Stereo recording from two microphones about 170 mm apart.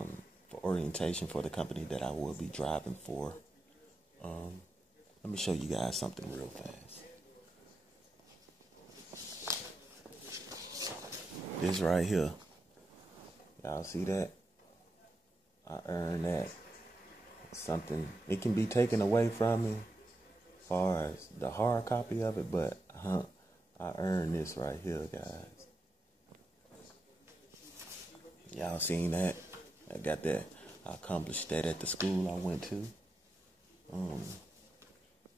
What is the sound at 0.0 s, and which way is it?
Speech, 10° left (ahead or behind).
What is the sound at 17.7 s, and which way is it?
Speech, 15° left (ahead or behind).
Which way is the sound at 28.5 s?
10° left (ahead or behind).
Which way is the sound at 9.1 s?
15° right (ahead or behind).